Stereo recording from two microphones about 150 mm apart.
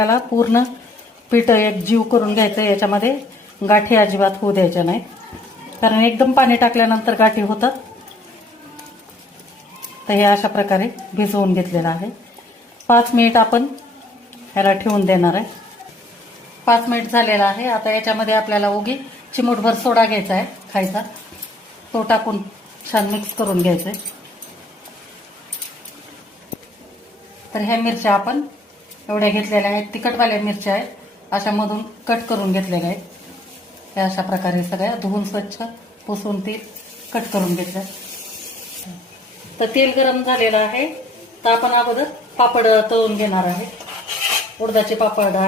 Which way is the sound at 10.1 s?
15° left (ahead or behind).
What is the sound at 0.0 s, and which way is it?
A woman's voice, 20° left (ahead or behind).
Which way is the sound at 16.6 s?
15° left (ahead or behind).